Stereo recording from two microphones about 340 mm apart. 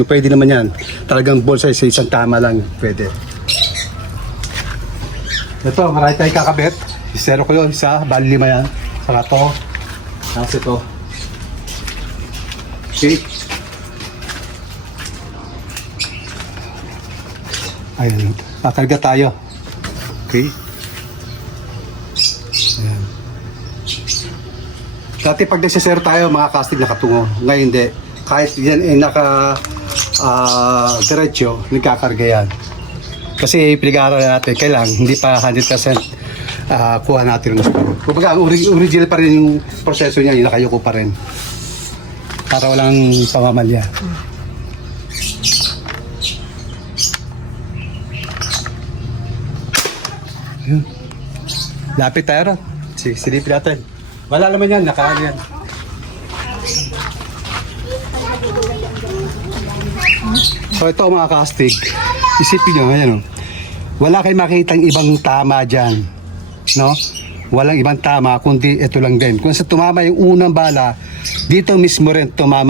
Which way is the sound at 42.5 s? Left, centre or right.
Right.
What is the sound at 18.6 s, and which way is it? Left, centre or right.
Speech, centre.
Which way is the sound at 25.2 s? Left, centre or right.
Right.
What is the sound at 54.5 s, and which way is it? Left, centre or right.
Speech, centre.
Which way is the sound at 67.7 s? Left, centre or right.
Right.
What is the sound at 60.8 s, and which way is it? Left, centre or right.
A man's voice, right.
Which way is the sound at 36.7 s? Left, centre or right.
Right.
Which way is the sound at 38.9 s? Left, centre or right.
Right.